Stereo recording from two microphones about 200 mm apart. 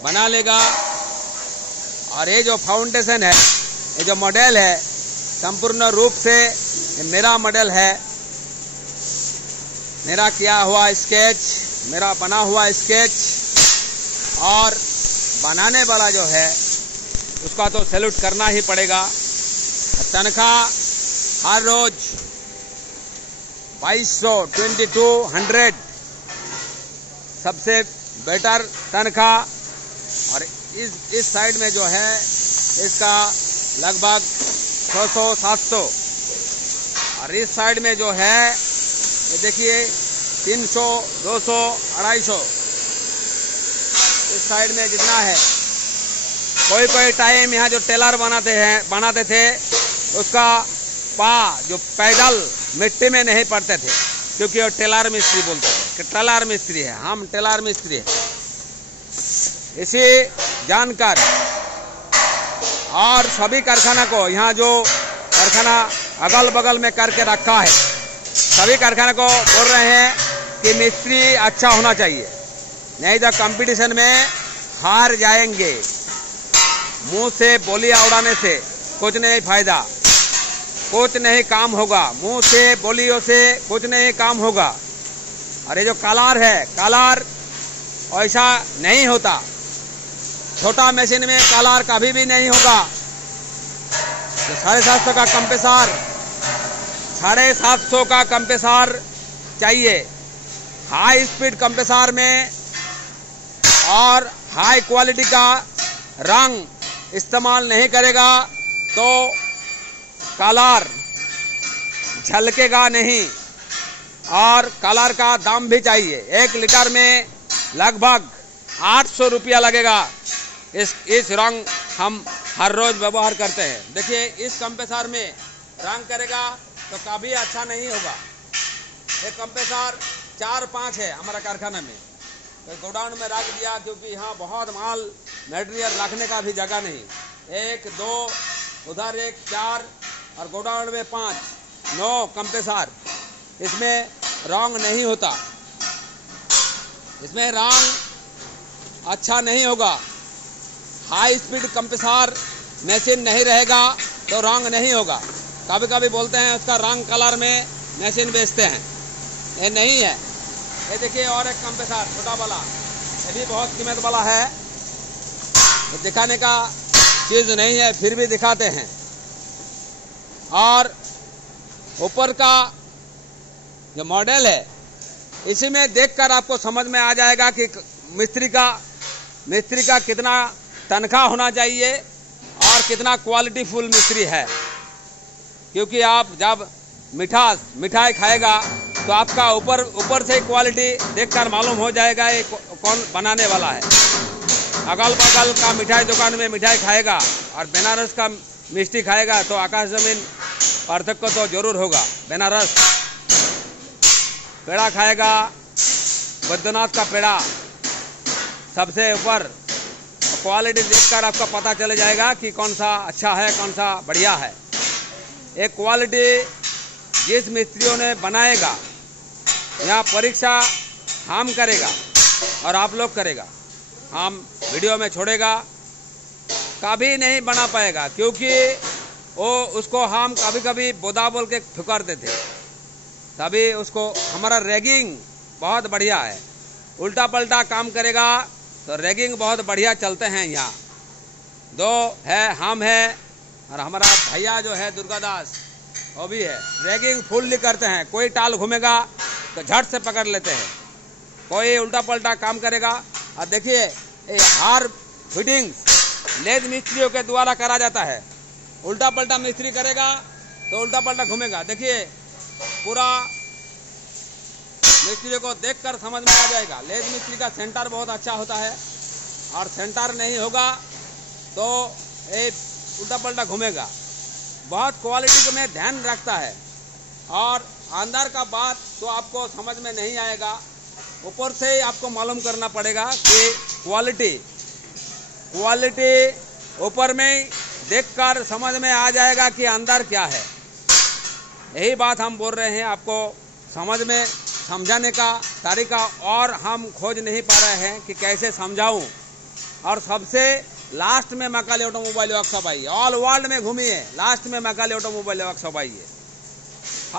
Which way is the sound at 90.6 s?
20° right (ahead or behind).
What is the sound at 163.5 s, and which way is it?
Speech, 10° right (ahead or behind).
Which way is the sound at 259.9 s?
20° right (ahead or behind).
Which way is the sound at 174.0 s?
25° right (ahead or behind).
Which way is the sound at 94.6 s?
20° right (ahead or behind).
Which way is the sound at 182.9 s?
Centre (ahead or behind).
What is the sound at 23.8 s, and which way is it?
Speech, 15° right (ahead or behind).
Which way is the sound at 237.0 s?
10° right (ahead or behind).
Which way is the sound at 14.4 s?
20° right (ahead or behind).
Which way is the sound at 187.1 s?
5° right (ahead or behind).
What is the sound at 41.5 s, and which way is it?
Speech, 5° right (ahead or behind).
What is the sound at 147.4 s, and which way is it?
A man's voice, 20° right (ahead or behind).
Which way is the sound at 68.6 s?
5° right (ahead or behind).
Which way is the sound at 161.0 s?
5° right (ahead or behind).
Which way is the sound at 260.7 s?
20° right (ahead or behind).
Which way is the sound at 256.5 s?
5° left (ahead or behind).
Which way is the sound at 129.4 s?
20° right (ahead or behind).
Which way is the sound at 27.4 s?
10° right (ahead or behind).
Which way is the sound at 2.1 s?
20° right (ahead or behind).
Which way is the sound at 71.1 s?
15° right (ahead or behind).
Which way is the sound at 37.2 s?
10° right (ahead or behind).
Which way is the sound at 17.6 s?
5° right (ahead or behind).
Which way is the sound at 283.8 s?
10° right (ahead or behind).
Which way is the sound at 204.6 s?
10° right (ahead or behind).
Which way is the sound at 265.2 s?
Centre (ahead or behind).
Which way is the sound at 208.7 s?
10° right (ahead or behind).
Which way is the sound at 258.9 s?
20° right (ahead or behind).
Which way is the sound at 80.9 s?
10° right (ahead or behind).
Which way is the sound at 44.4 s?
15° right (ahead or behind).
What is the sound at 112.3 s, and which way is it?
A man's voice, 10° right (ahead or behind).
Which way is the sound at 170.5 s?
20° right (ahead or behind).